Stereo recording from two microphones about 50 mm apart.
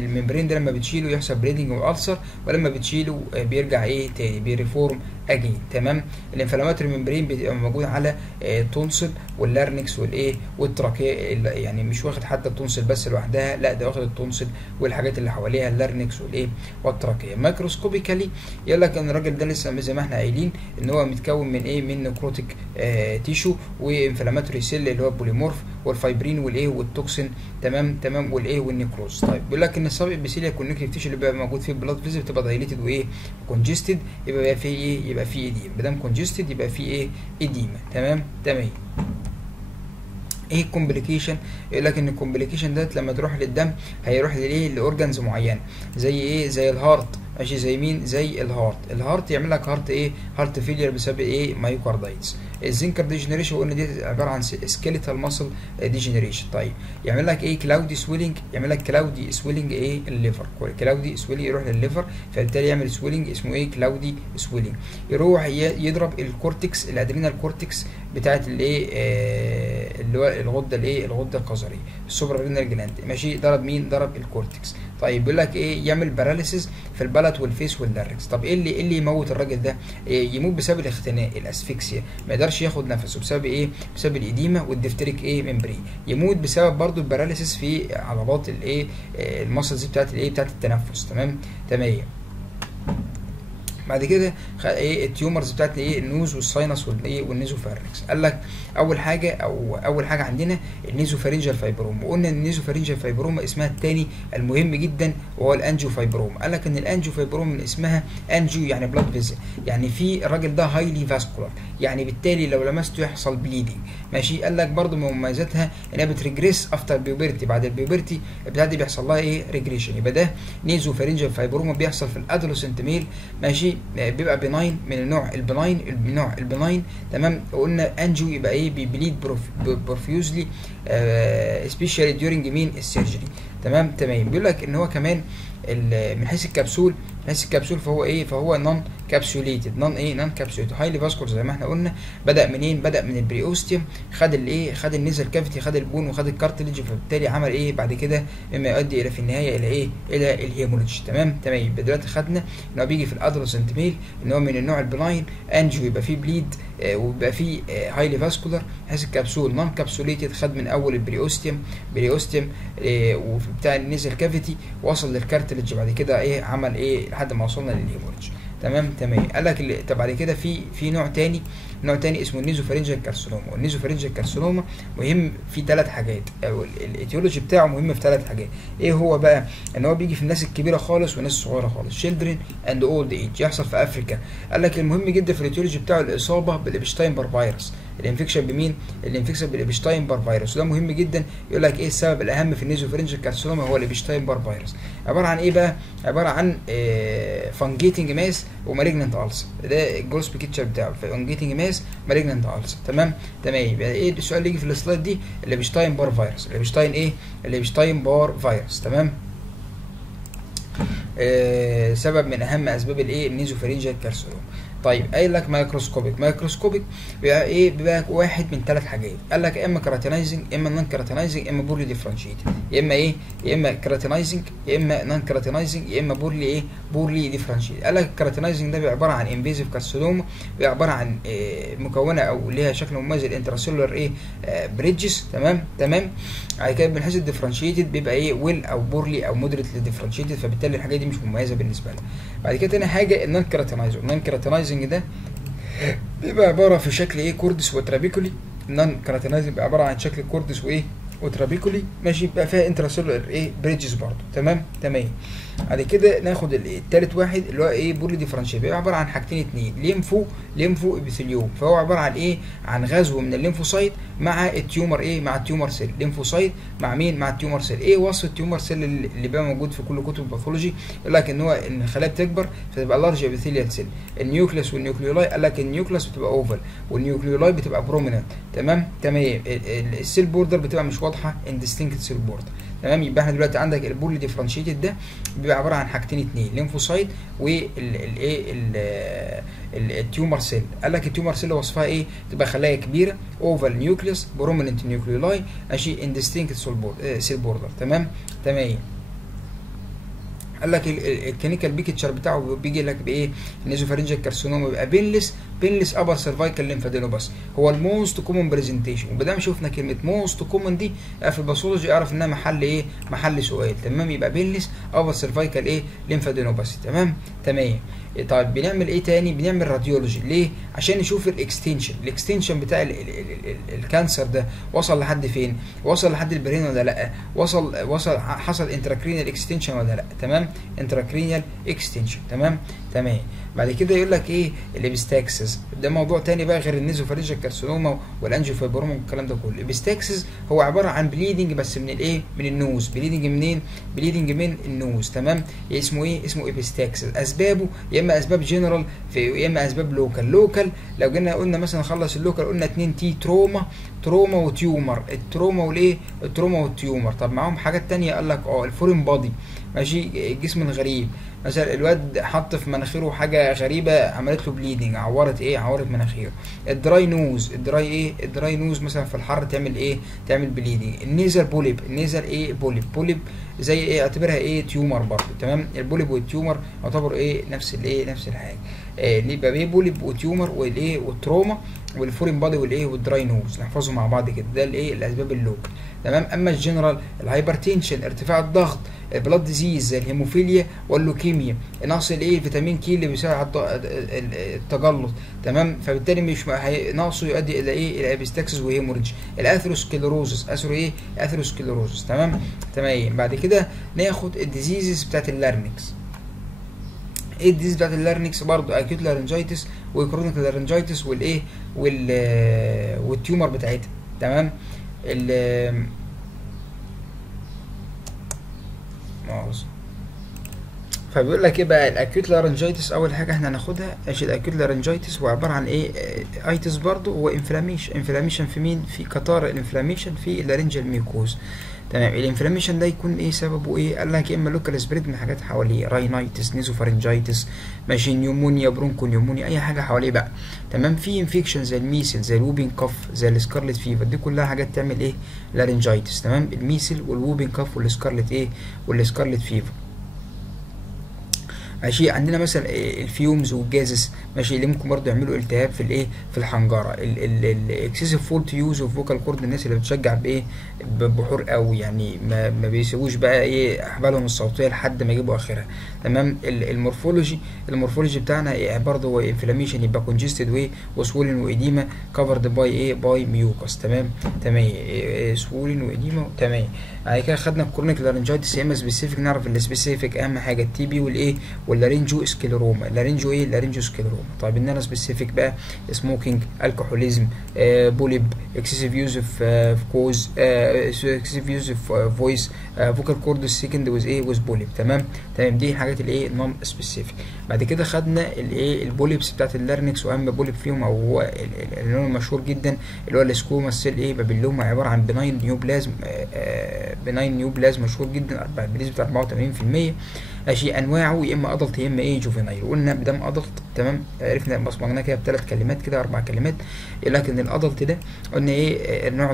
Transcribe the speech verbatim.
الممبرين ده لما بتشيله يحصل بليدنج والالسر، ولما بتشيله بيرجع ايه تاني بيريفورم اجين. تمام. الانفلاماتوري ممبرين بيبقى موجود على التونسل واللارنكس والايه والتراكيه، يعني مش واخد حتى التونسل بس لوحدها، لا ده واخد التونسل والحاجات اللي حواليها اللارنكس والايه والتراكيه. مايكروسكوبيكالي يقول لك ان الراجل ده لسه زي ما احنا قايلين ان هو متكون من ايه من نكروتيك آه تيشو وانفلاماتوري سيل اللي هو البوليمورف والفايبرين والايه والتوكسين. تمام تمام والايه والنيكروز. طيب بيقول لك ان السب ابيثيليال كونكتيف تيشو اللي بيبقى موجود فيه البلاد فيزل بتبقى دايليتد وايه كونجستد، يبقى فيه ايه يبقى فيه ايديما، ما دام كونجستد يبقى فيه ايه ايديما. تمام تمام. ايه الكومبليكيشن؟ يقول لك ان الكومبليكيشن ده لما تروح للدم هيروح لايه لاورجانز معينه زي ايه زي الهارت، ماشي زي مين زي الهارت. الهارت يعمل لك هارت ايه هارت فيلير بسبب ايه مايوكاردايتس. الزنكر ديجنريشن قلنا دي عباره عن سكيليتال ماسل ديجنريشن. طيب يعمل لك ايه كلاودي سويلنج، يعمل لك كلاودي سويلنج ايه الليفر، كلاودي سويلنج يروح للليفر فبالتالي يعمل سويلنج اسمه ايه كلاودي سويلنج. يروح يضرب الكورتكس الادرينال كورتكس بتاعت الايه آه اللي هو الغده الايه الغده القذريه السوبرا رينال جلاند، ماشي ضرب مين ضرب الكورتكس. طيب بيقول لك ايه يعمل باراليسيس في البلد والفيس واللاركس. طب ايه اللي ايه اللي يموت الراجل ده؟ إيه يموت بسبب الاختناق الاسفكسيا، ما يقدرش ياخد نفسه بسبب ايه بسبب الاديمه والدفتريك ايه ممبرين. يموت بسبب برضو الباراليسيس في عضلات الايه الماسلز بتاعت الايه بتاعت التنفس. تمام تمام. بعد كده ايه التيومرز بتاعت ايه النوز والساينس والايه والنيزوفارنكس. قال لك اول حاجه او اول حاجه عندنا النيزوفارنجال فايبروما، وقلنا ان النيزوفارنجال فايبروما اسمها الثاني المهم جدا وهو الانجيو فايبروما. قال لك ان الانجيو فايبروما من اسمها انجيو يعني بلاد فيزل، يعني في الراجل ده هايلي فاسكولار، يعني بالتالي لو لمسته يحصل بليدنج. ماشي. قال لك برده من مميزاتها انها بتريجريس افتر بيوبرتي، بعد البيوبرتي بتاعتي بيحصل لها ايه ريجريشن. يبقى ده نيزوفارنجال فايبروما بيحصل في الادولسنت ميل، ماشي بيبقى بناين من النوع البناين النوع البناين. تمام. وقلنا انجيو يبقى ايه بيبليد بروفيوزلي سبيشالي ديورنج مين السيرجري. تمام تمام. بيقول لك ان هو كمان من حيث الكبسول من حيث الكبسول فهو ايه فهو نون كابسوليتد نون ايه نون كابسوليتد هايلي فاسكولار زي ما احنا قلنا. بدا منين؟ بدا من البريوستيوم، خد الايه خد النيزل كافيتي، خد البون وخد الكارتليج، فبالتالي عمل ايه بعد كده مما يؤدي الى في النهايه الى ايه الى الهيمولوجي. تمام تمام. يبقى دلوقتي خدنا ان هو بيجي في الادولسنت ميل ان هو من النوع البناين انجيو يبقى فيه بليد آه ويبقى فيه آه هايلي فاسكولار. حيث الكبسول نون كابسوليتد خد من اول البريوستيوم بريوستيوم آه وبتاع النيزل كافيتي وصل للكارتليج، بعد كده ايه عمل ايه لحد ما وصلنا للهيمولوجي. تمام تمام. قال لك طب بعد كده في في نوع تاني نوع تاني اسمه النيزوفارنجال كارسينوما. والنيزوفارنجال كارسينوما مهم في ثلاث حاجات، او الايتيولوجي بتاعه مهم في ثلاث حاجات. ايه هو بقى؟ ان هو بيجي في الناس الكبيره خالص والناس الصغيره خالص، شيلدرن اند اولد ايج، يحصل في افريكا. قال لك المهم جدا في الايتيولوجي بتاعه الاصابه بالابشتاين بار فيروس، الانفكشن بمين؟ الانفكشن بالابشتاين بار فيروس، وده مهم جدا. يقول لك ايه السبب الاهم في النيزوفارنجال كارسينوما؟ هو الابشتاين بار فيروس. عباره عن ايه بقى؟ عباره عن إيه فانجيتنج ماس ومالجننت ألسر، ده الجروس بيكتشر بتاعه فانجيتنج ماس مالجننت ألسر. تمام تمام. يبقى ايه السؤال اللي يجي في السلايد دي؟ الابشتاين بار فيروس، الابشتاين ايه الابشتاين بار فيروس. تمام. آه سبب من اهم اسباب الايه النيزوفارنجال كارسينوما. طيب قايل لك مايكروسكوبيك مايكروسكوبيك بيبقى ايه بيبقى واحد من ثلاث حاجات. قال لك اما كراتينايزنج اما نون كراتينايزنج اما بورلي ديفرنشيتد، يا اما ايه يا اما كراتينايزنج يا اما نون كراتينايزنج يا اما بورلي ايه بورلي ديفرنشيتد. قال لك الكراتينايزنج ده بيبقى عباره عن انفيزيف كارسينوما، بيبقى عباره عن إيه مكونه او ليها شكل مميز الانتراسيلولار ايه آه بريدجز. تمام تمام. بعد كده من حيث الديفرنشيتد بيبقى ايه ويل او بورلي او مودريتلي ديفرنشيتد، فبالتالي الحاجات دي مش مميزه بالنسبه لها. بعد كده تاني حاجه النون كراتينايزنج النون كراتينايزنج ده بيبقى عباره في شكل ايه كوردس وترابيكولي. النون كراتينايزنج بيبقى عباره عن شكل كوردس وايه وترابيكولي، ماشي بيبقى فيها انتراسيلولار ايه بريدجز برضه. تمام تمام. بعد كده ناخد الثالث واحد اللي هو ايه بورلي ديفرنشيت، بيبقى عباره عن حاجتين اتنين، ليمفو ليمفو ابيثيليوم، فهو عباره عن ايه عن غزو من الليمفوسايت مع التيومر ايه مع التيومر سيل، ليمفوسايت مع مين مع التيومر سيل. ايه وصف التيومر سيل اللي بيبقى موجود في كل كتب الباثولوجي؟ يقول لك ان هو ان الخلايا بتكبر فتبقى لارج ابيثيليال سيل، النيوكليوس والنيوكليولاي قال لك النيوكليوس بتبقى اوفال والنيوكليولاي بتبقى بروميننت. تمام تمام. السيل بوردر بتبقى مش واضحه اندستنكت سيل بوردر. تمام. يبقى احنا دلوقتي عندك البولي ديفرنشيتد ده بيبقى عباره عن حاجتين اتنين، ليمفوسايت والايه التيومر سيل. قال لك التيومر سيل وصفها ايه؟ تبقى خلايا كبيره اوفال نيوكليوس بروميننت نيوكليولاي ماشي اندستنكت سيل بوردر. تمام تمام. قال لك الكلينيكال بيكتشر بتاعه بيجي لك بايه؟ النيزوفارنجيال كارسينوما بيبقى بينلس بينلس ابر سيرفايكال ليمفادينوباس هو الموست كومن بريزنتيشن. وبدام شفنا كلمه موست كومن دي في الباثولوجي اعرف انها محل ايه؟ محل سؤال. تمام. يبقى بينلس ابر سيرفايكال ايه؟ ليمفادينوباس. تمام تمام. طيب بنعمل ايه تاني؟ بنعمل راديولوجي. ليه؟ عشان نشوف الاكستنشن الاكستنشن بتاع ال ال ال ال الكانسر ده وصل لحد فين؟ وصل لحد البرين ولا لا؟ وصل وصل حصل انتراكرينيال اكستنشن ولا لا؟ تمام. انتراكرينيال اكستنشن. تمام تمام. بعد كده يقول لك ايه؟ الابستاكسس ده موضوع تاني بقى غير النيزوفارنجيال كارسينوما والانجيوفايبروما والكلام ده كله. الابستاكسس هو عباره عن بليدنج بس من الايه؟ من النوز. بليدنج منين؟ بليدنج من النوز. تمام. اسمه ايه؟ اسمه ابستاكسس. اسبابه يا اما اسباب جنرال يا اما اسباب لوكال. لوكال لو جينا قلنا مثلا نخلص اللوكال قلنا اتنين تي تروما تروما وتيومر. التروما والايه؟ التروما والتيومر. طب معاهم حاجات تانيه قال لك اه الفورين بادي ماشي الجسم الغريب. مثلا الواد حط في مناخيره حاجه غريبه عملت له بليدنج عورت ايه؟ عورت مناخيره. الدراي نوز الدراي ايه؟ الدراي نوز مثلا في الحر تعمل ايه؟ تعمل بليدنج. النيزل بوليب النيزل ايه؟ بوليب بوليب زي ايه؟ اعتبرها ايه؟ تيومر برضه. تمام. البوليب والتيومر يعتبروا ايه؟ نفس الايه؟ نفس الحاجه. آه يبقى ايه؟ بوليب وتيومر والايه؟ والتروما والفورين بادي والايه؟ والدراي نوز نحفظهم مع بعض كده. ده الايه؟ الاسباب اللوكال. تمام. اما الجنرال الهايبرتنشن ارتفاع الضغط البلاد ديزيز زي الهيموفيليا واللوكيميا نقص الايه؟ فيتامين كي اللي بيساعد التجلط. تمام. فبالتالي مش نقصه يؤدي الى ايه؟ الى ابستاكسس وهيموريدج. الاثيروسكليروزس اثرو ايه؟ اثيروسكليروزس. تمام تمام. بعد كده ناخد الديزيزز بتاعت اللارنكس. ايه الديزيز بتاعت اللارنكس؟ برضه اكيوت لارنجايتس وكرونيك لارنجايتس والايه؟ وال والتيومر بتاعتها. تمام. ال فبيقول لك ايه بقى الاكيوت لارنجايتس؟ اول حاجه احنا هناخدها ماشي. الاكيوت لارنجايتس هو عباره عن ايه؟ ايتس برضه هو انفلاميشن. انفلاميشن في مين؟ في قطار الانفلاميشن في اللارنجال ميوكوز. تمام. الانفلاميشن ده يكون ايه سببه ايه؟ قال لك يا اما لوكال سبريد من حاجات حواليه راينايتس نيزوفارنجايتس ماشي نيومونيا برونكو نيومونيا اي حاجه حواليه بقى. تمام. في انفكشن زي الميسل زي الووبين كاف زي السكارلت فيفر دي كلها حاجات تعمل ايه؟ لارنجايتس. تمام. الميسل والووبين كاف والسكارلت ايه؟ والسكارلت فيفر ماشي. عندنا مثلا الفيومز والجازس ماشي اللي ممكن برضه يعملوا التهاب في الايه؟ في الحنجره. الاكسسيف فولت يوز اوف فوكال كورد الناس اللي بتشجع بايه؟ ببحور قوي يعني ما, ما بيسيبوش بقى ايه احبالهم الصوتيه لحد ما يجيبوا اخرها. تمام. المورفولوجي المورفولوجي بتاعنا إيه برضه هو انفلاميشن يبقى كونجستد وايه؟ وسوولن وايديما كفرد باي ايه؟ باي ميوكس. تمام تمام. إيه سوولن وايديما. تمام. بعد كده خدنا الكرونيك لارنجايتس يا اما سبيسيفيك. نعرف السبيسيفيك اهم حاجه التي بي والايه؟ واللارنجو سكليروما. اللارنجو ايه؟ اللارنجو سكليروما. طيب اننا سبيسيفيك بقى سموكينج الكحوليزم آه بوليب اكسسيف يوز اوف كوز اكسسيف يوز اوف فويس فوكال كورد سيكند ويز ايه؟ ويز بوليب. تمام تمام. دي الحاجات الايه؟ نون سبيسيفيك. بعد كده خدنا الايه؟ البوليبس بتاعت اللارنكس واهم بوليب فيهم او هو اللون المشهور جدا اللي هو السكوما سيل ايه؟ بابيلوما عباره عن بناين نيوبلازم آه بناين نيوبلازم مشهور جدا بنسبه أربعة وثمانين بالمية. ماشي. انواعه يا اما ادلت يا اما ايه؟ جوفينايل. قلنا بدام ادلت تمام عرفنا بصمجناه كده بثلاث كلمات كده اربع كلمات. لكن الادلت ده قلنا ايه؟ النوع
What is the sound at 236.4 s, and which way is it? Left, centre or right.
Speech, centre.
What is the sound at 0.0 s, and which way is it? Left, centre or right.
A man's voice, centre.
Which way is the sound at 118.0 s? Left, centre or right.
Centre.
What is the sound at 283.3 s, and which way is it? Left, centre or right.
Speech, centre.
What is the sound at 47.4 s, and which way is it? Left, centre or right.
Speech, centre.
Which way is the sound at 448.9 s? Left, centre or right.
Centre.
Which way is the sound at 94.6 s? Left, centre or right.
Centre.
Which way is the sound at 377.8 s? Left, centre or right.
Centre.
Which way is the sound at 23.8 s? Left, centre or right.
Centre.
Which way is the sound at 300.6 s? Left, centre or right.
Centre.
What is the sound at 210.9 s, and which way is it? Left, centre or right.
Speech, centre.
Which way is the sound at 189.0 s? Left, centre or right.
Centre.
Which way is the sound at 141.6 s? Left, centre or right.
Centre.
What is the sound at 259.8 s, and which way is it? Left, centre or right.
Speech, centre.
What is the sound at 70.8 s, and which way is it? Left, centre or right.
Speech, centre.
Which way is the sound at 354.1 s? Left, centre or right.
Centre.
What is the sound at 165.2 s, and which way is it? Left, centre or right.
Speech, centre.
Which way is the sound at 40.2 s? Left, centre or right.
Centre.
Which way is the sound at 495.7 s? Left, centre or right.
Centre.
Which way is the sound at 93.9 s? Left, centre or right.
Centre.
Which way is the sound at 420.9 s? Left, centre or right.
Centre.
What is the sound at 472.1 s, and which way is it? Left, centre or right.
Speech, centre.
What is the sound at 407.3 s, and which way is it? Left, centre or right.
A man's voice, centre.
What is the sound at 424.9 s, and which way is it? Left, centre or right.
Speech, centre.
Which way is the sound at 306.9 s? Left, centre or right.
Centre.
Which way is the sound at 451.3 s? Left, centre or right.
Centre.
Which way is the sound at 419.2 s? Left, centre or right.
Centre.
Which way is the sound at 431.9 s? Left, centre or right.
Centre.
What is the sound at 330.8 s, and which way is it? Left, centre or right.
Speech, centre.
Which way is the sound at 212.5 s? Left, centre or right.
Centre.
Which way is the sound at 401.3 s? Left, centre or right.
Centre.